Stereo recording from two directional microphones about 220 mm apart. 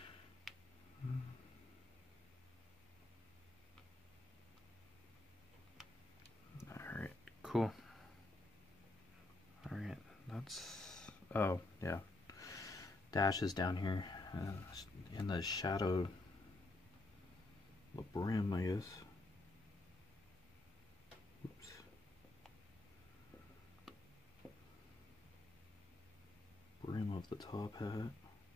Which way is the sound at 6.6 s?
10° left (ahead or behind).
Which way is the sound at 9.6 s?
Centre (ahead or behind).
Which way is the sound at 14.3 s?
15° left (ahead or behind).